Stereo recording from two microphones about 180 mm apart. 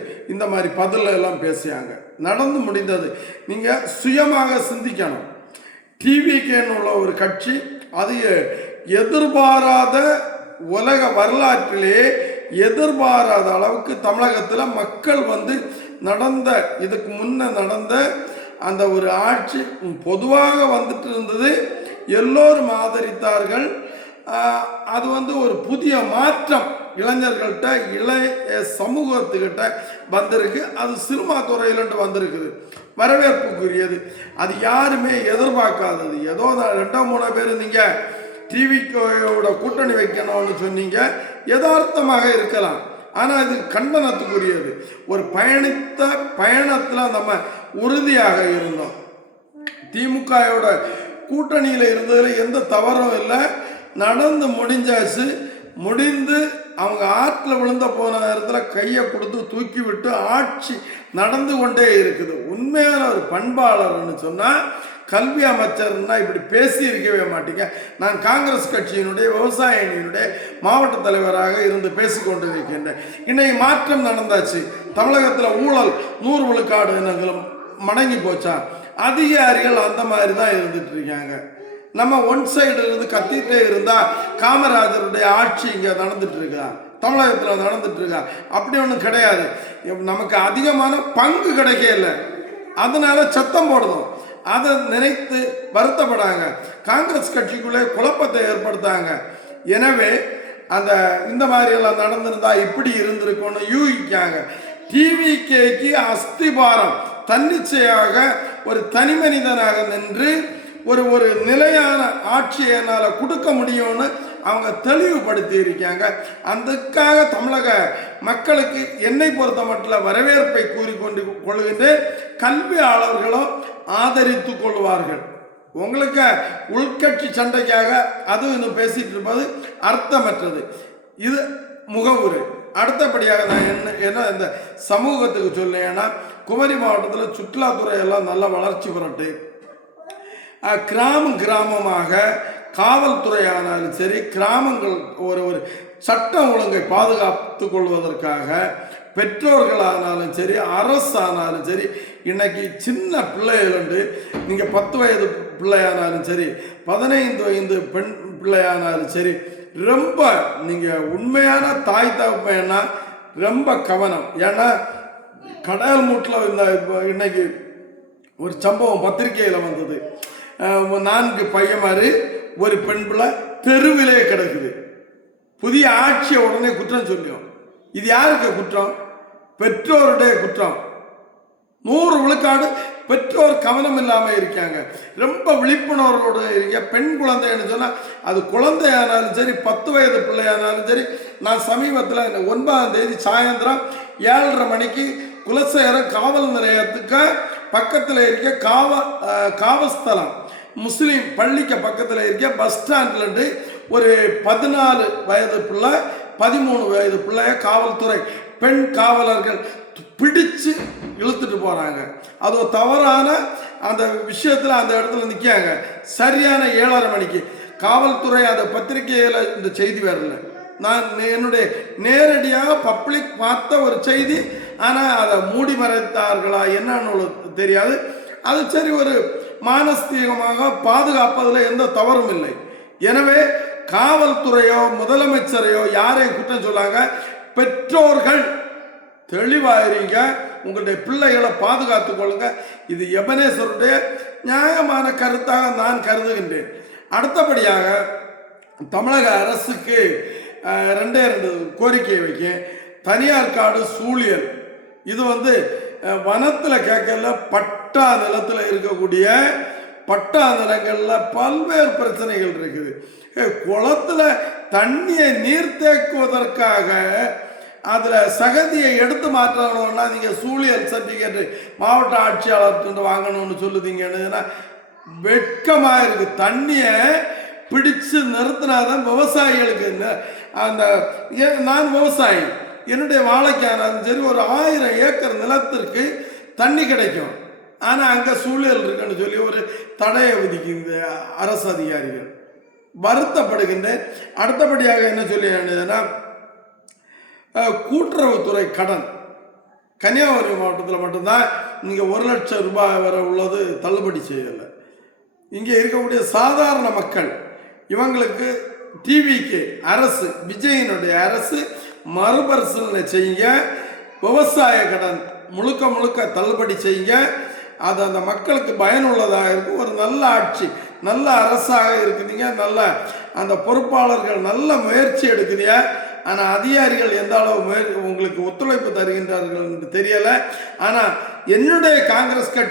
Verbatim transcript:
இந்த மாதிரி பதில் எல்லாம் பேசியாங்க. நடந்து முடிந்தது. நீங்கள் சுயமாக சிந்திக்கணும். டிவிகேன்னு உள்ள ஒரு கட்சி, அது எதிர்பாராத உலக வரலாற்றிலே எதிர்பாராத அளவுக்கு தமிழகத்தில் மக்கள் வந்து நடந்த இதுக்கு முன்ன நடந்த அந்த ஒரு ஆட்சி பொதுவாக வந்துட்டு இருந்தது. எல்லோரும் ஆதரித்தார்கள். அது வந்து ஒரு புதிய மாற்றம் இளைஞர்கள்ட்ட இளைய சமூகத்துக்கிட்ட வந்திருக்கு. அது சினிமா துறையிலிருந்து வந்திருக்குது, வரவேற்புக்குரியது. அது யாருமே எதிர்பார்க்காதது. ஏதோ ரெண்டோ மூணோ பேர் நீங்கள் டிவிக்கோட கூட்டணி வைக்கணும்னு சொன்னீங்க, யதார்த்தமாக இருக்கலாம். ஆனால் இது கண்டனத்துக்குரியது. ஒரு பயணித்த பயணத்தில் நம்ம உறுதியாக இருந்தோம். திமுகவோட கூட்டணியில் இருந்ததில் எந்த தவறும் இல்லை. நடந்து முடிஞ்சாச்சு. முடிந்து அவங்க ஆற்றில் விழுந்த போன நேரத்தில் கையை கொடுத்து தூக்கி விட்டு ஆட்சி நடந்து கொண்டே இருக்குது. உண்மையான ஒரு பண்பாளர்னு சொன்னால் கல்வி அமைச்சர்னா இப்படி பேசி இருக்கவே மாட்டீங்க. நான் காங்கிரஸ் கட்சியினுடைய விவசாய அணியினுடைய மாவட்ட தலைவராக இருந்து பேசிக்கொண்டு இருக்கின்றேன். இன்னைக்கு மாற்றம் நடந்தாச்சு. தமிழகத்தில் ஊழல் நூறு விழுக்காடு இனங்களும் மடங்கி போச்சா? அதிகாரிகள் அந்த மாதிரி தான் இருந்துட்டு இருக்காங்க. நம்ம ஒன் சைடு இருந்து கத்திட்டே இருந்தால் காமராஜருடைய ஆட்சி இங்கே நடந்துட்டு இருக்கா, தமிழகத்தில் நடந்துட்டு இருக்கா? அப்படி ஒன்றும் கிடையாது. நமக்கு அதிகமான பங்கு கிடைக்கல, அதனால சத்தம் போடுறோம். அதை நினைத்து வருத்தப்படாங்க. காங்கிரஸ் கட்சிக்குள்ளே குழப்பத்தை ஏற்படுத்தாங்க. எனவே அந்த இந்த மாதிரியெல்லாம் நடந்திருந்தா இப்படி இருந்திருக்கும்னு யூகிக்காங்க. டிவிகேக்கு அஸ்திபாரம் தன்னிச்சையாக ஒரு தனி மனிதனாக நின்று ஒரு ஒரு நிலையான ஆட்சியை என்னால் கொடுக்க முடியும்னு அவங்க தெளிவுபடுத்தி இருக்காங்க. அதுக்காக தமிழக மக்களுக்கு என்னை பொறுத்த மட்டும் வரவேற்பை கூறிக்கொண்டு கொள்கின்றேன். கல்வியாளர்களும் ஆதரித்து கொள்வார்கள். உங்களுக்கு உள்கட்சி சண்டைக்காக அது இன்னும் பேசிட்டு இருப்பது அர்த்தமற்றது. இது முகவுரை. அடுத்தபடியாக நான் என்ன என்ன இந்த சமூகத்துக்கு சொல்லேன்னா, குமரி மாவட்டத்தில் சுற்றுலாத்துறை எல்லாம் நல்ல வளர்ச்சி பெறட்டு. கிராமம் கிராமமாக காவல்துறை ஆனாலும் சரி, கிராமங்கள் ஒரு ஒரு சட்டம் ஒழுங்கை பாதுகாத்து கொள்வதற்காக பெற்றோர்களானாலும் சரி, அரசு ஆனாலும் சரி, இன்னைக்கு சின்ன பிள்ளைகளுண்டு நீங்கள் பத்து வயது பிள்ளையானாலும் சரி, பதினைந்து வயது பெண் பிள்ளையானாலும் சரி, ரொம்ப நீங்கள் உண்மையான தாய் தகப்பன்னா ரொம்ப கவனம். ஏன்னா கடல் மூட்டில் இந்த இன்னைக்கு ஒரு சம்பவம் பத்திரிகையில் வந்தது. நான்கு பையன்மாரு ஒரு பெண் பிள்ளை தெருவிலே கிடக்குது. புதிய ஆட்சியை உடனே குற்றம் சொல்லியும். இது யாருக்கு குற்றம்? பெற்றோருடைய குற்றம். நூறு விழுக்காடு பெற்றோர் கவனம் இல்லாமல் இருக்காங்க. ரொம்ப விழிப்புணர்வோடு இருக்க. பெண் குழந்தைன்னு சொன்னால் அது குழந்தையானாலும் சரி, பத்து வயது பிள்ளையானாலும் சரி. நான் சமீபத்தில் ஒன்பதாம் தேதி சாயந்தரம் ஏழரை மணிக்கு குலசேகரம் காவல் நிலையத்துக்கு பக்கத்தில் இருக்க காவ காவஸ்தலம் முஸ்லீம் பள்ளிக்கு பக்கத்தில் இருக்க பஸ் ஸ்டாண்ட்லேருந்து ஒரு பதினாலு வயது பிள்ளை பதிமூணு வயது பிள்ளைய காவல்துறை பெண் காவலர்கள் பிடிச்சு இழுத்துட்டு போகிறாங்க. அது ஒரு தவறான அந்த விஷயத்தில் அந்த இடத்துல நிற்காங்க. சரியான ஏழரை மணிக்கு காவல்துறை அந்த பத்திரிகையில் இந்த செய்தி வரல. நான் என்னுடைய நேரடியாக பப்ளிக் பார்த்த ஒரு செய்தி. ஆனால் அதை மூடி மறைத்தார்களா என்னன்னு தெரியாது. அது சரி, ஒரு மானஸ்தீகமாக பாதுகாப்பதில் எந்த தவறும் இல்லை. எனவே காவல்துறையோ முதலமைச்சரையோ யாரையும் குற்றம் சொல்லாங்க. பெற்றோர்கள் தெளிவாயிருங்க, உங்களுடைய பிள்ளைகளை பாதுகாத்துக் கொள்ளுங்க. இது எபனேசருடைய நியாயமான கருத்தாக நான் கருதுகின்றேன். அடுத்தபடியாக தமிழக அரசுக்கு ரெண்டே ரெண்டு கோரிக்கை வைக்க. தனியார் காடு சூழியல் இது வந்து வனத்தில் கேட்கல, பட்டா நிலத்தில் இருக்கக்கூடிய பட்டா நிலங்களில் பல்வேறு பிரச்சனைகள் இருக்குது. குளத்தில் தண்ணியை நீர் தேக்குவதற்காக அதில் சகதியை எடுத்து மாற்றணும்னா நீங்கள் சூழியல் சர்டிஃபிகேட்டு மாவட்ட ஆட்சியாளர்கிட்ட வாங்கணும்னு சொல்லுதீங்கன்னா வெட்கமாக இருக்குது. தண்ணியை பிடிச்சு நிறுத்தினாதான் விவசாயிகளுக்கு. அந்த நான் விவசாயி, என்னுடைய வாழைக்கானாலும் சரி ஒரு ஆயிரம் ஏக்கர் நிலத்திற்கு தண்ணி கிடைக்கும். ஆனால் அங்கே சூழல் இருக்குன்னு சொல்லி ஒரு தடையை விதிக்குது அரசு அதிகாரிகள். வருத்தப்படுகின்றேன். அடுத்தபடியாக என்ன சொல்லி வேண்டியதுன்னா, கூட்டுறவுத்துறை கடன் கன்னியாகுமரி மாவட்டத்தில் மட்டும்தான் இங்கே ஒரு லட்சம் ரூபாய் வரை உள்ளது தள்ளுபடி செய்யலை. இங்கே இருக்கக்கூடிய சாதாரண மக்கள் இவங்களுக்கு டிவிக்கு அரசு விஜயனுடைய அரசு மறுபரிசீலனை செய்யுங்க. விவசாய கடன் முழுக்க முழுக்க தள்ளுபடி செய்யுங்க. அது அந்த மக்களுக்கு பயனுள்ளதாக இருக்கும். ஒரு நல்ல ஆட்சி, நல்ல அரசாக இருக்குதுங்க. நல்ல அந்த பொறுப்பாளர்கள் நல்ல முயற்சி எடுக்குதுங்க. ஆனால் அதிகாரிகள் எந்த அளவு முயற்சி உங்களுக்கு ஒத்துழைப்பு தருகின்றார்கள் என்று தெரியலை. ஆனால் என்னுடைய காங்கிரஸ் கட்சி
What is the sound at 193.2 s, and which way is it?
A man's voice, 25° left (ahead or behind).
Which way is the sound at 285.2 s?
30° left (ahead or behind).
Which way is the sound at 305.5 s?
30° left (ahead or behind).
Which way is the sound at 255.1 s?
25° left (ahead or behind).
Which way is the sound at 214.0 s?
25° left (ahead or behind).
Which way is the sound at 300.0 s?
30° left (ahead or behind).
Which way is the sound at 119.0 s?
25° left (ahead or behind).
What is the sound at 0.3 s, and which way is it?
A man's voice, 25° left (ahead or behind).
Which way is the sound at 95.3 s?
25° left (ahead or behind).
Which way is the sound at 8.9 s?
25° left (ahead or behind).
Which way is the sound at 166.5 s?
25° left (ahead or behind).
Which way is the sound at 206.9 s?
25° left (ahead or behind).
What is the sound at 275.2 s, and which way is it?
A man's voice, 25° left (ahead or behind).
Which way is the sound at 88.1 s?
25° left (ahead or behind).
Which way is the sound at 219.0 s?
30° left (ahead or behind).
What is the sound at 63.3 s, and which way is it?
A man's voice, 25° left (ahead or behind).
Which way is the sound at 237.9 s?
25° left (ahead or behind).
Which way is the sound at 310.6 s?
30° left (ahead or behind).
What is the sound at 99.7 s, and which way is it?
A man's voice, 25° left (ahead or behind).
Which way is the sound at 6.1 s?
25° left (ahead or behind).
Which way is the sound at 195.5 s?
25° left (ahead or behind).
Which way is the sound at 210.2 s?
25° left (ahead or behind).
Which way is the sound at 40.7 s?
25° left (ahead or behind).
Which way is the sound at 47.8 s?
25° left (ahead or behind).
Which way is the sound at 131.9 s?
30° left (ahead or behind).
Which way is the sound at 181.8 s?
25° left (ahead or behind).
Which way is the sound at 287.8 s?
30° left (ahead or behind).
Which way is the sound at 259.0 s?
40° left (ahead or behind).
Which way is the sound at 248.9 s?
25° left (ahead or behind).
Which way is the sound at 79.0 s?
25° left (ahead or behind).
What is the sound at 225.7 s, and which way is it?
A man's voice, 25° left (ahead or behind).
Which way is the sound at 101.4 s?
30° left (ahead or behind).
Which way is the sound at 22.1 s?
25° left (ahead or behind).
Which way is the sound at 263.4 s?
30° left (ahead or behind).